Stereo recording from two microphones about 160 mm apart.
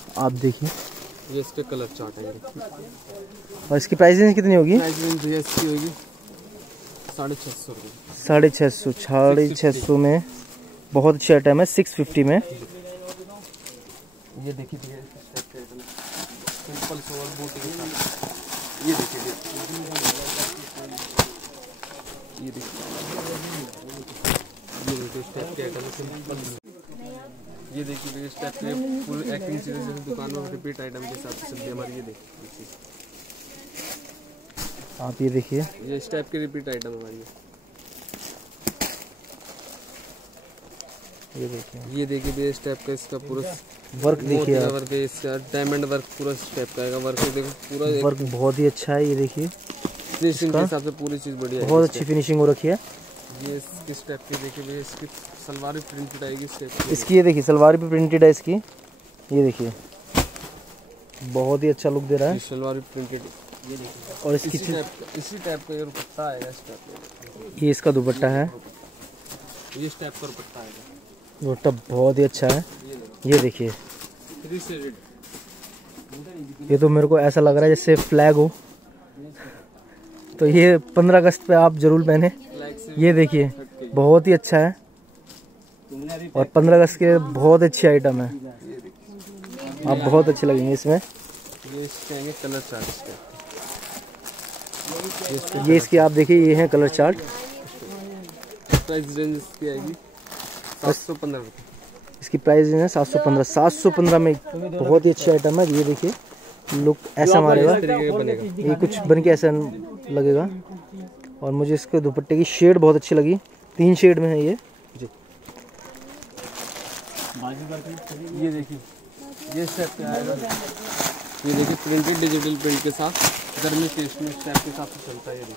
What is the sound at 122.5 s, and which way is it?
Speech, 35° right (ahead or behind).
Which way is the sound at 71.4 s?
25° right (ahead or behind).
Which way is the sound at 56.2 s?
30° right (ahead or behind).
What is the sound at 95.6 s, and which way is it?
Speech, 10° right (ahead or behind).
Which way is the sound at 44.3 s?
15° right (ahead or behind).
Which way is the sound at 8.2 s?
10° right (ahead or behind).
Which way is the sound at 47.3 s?
30° right (ahead or behind).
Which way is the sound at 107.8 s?
65° right (ahead or behind).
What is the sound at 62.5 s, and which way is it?
Speech, 30° right (ahead or behind).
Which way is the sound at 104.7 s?
30° right (ahead or behind).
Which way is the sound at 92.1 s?
25° right (ahead or behind).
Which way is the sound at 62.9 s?
35° right (ahead or behind).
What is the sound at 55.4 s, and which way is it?
Speech, 15° right (ahead or behind).